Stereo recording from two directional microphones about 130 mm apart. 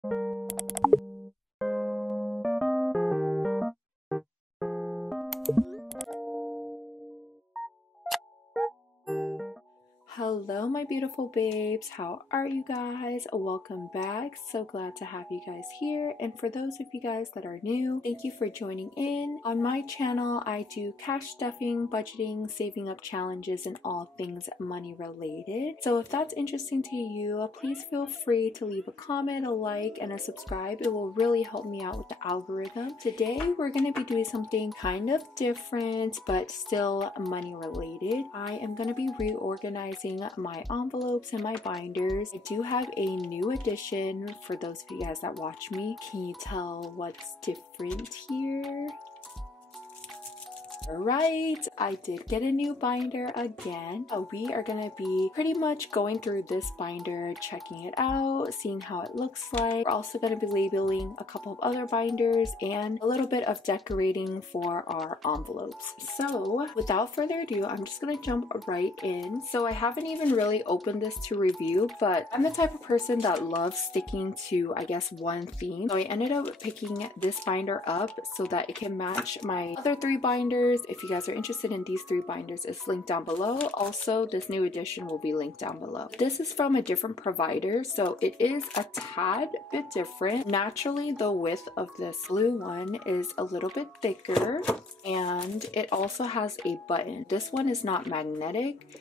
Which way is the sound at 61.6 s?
25° left (ahead or behind).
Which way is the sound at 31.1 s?
Centre (ahead or behind).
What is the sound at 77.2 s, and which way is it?
Speech, 40° left (ahead or behind).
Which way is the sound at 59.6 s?
40° left (ahead or behind).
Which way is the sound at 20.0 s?
30° left (ahead or behind).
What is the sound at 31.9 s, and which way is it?
Speech, 35° left (ahead or behind).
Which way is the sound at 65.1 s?
40° left (ahead or behind).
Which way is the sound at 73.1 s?
40° left (ahead or behind).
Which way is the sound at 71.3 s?
35° left (ahead or behind).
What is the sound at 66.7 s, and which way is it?
Speech, 30° left (ahead or behind).